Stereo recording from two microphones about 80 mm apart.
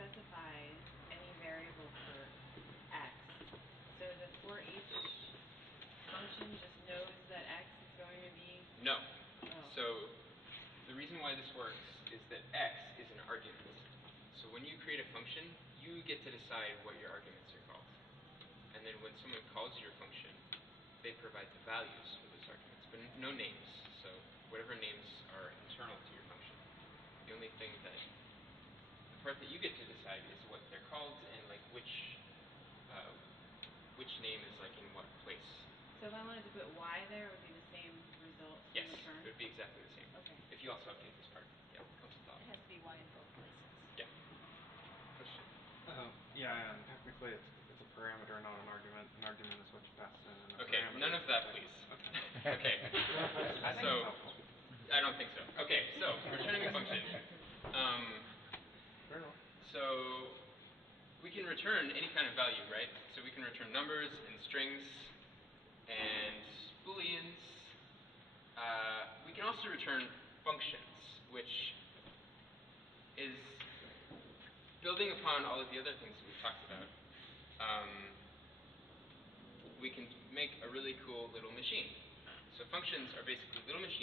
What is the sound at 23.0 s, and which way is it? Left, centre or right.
A man's voice, centre.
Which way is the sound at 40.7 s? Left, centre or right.
Centre.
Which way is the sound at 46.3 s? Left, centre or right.
Left.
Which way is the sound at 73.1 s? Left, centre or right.
Centre.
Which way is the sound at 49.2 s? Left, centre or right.
Left.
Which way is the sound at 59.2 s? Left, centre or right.
Centre.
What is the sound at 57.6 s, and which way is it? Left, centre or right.
A man's voice, centre.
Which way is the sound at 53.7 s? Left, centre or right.
Centre.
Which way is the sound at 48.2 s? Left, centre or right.
Left.